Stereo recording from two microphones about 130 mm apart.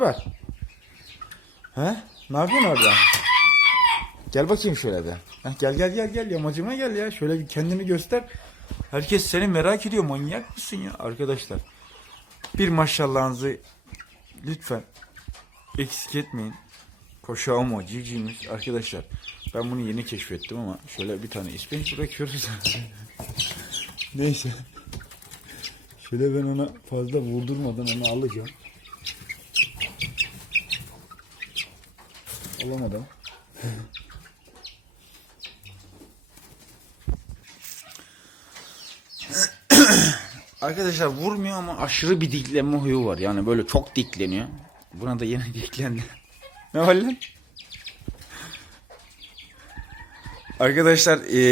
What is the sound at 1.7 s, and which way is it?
Speech, 15° left (ahead or behind).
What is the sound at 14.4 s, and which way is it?
Speech, 25° left (ahead or behind).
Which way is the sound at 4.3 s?
30° left (ahead or behind).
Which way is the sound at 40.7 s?
25° left (ahead or behind).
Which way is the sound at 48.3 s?
15° left (ahead or behind).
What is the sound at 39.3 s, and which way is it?
Throat clearing, 15° left (ahead or behind).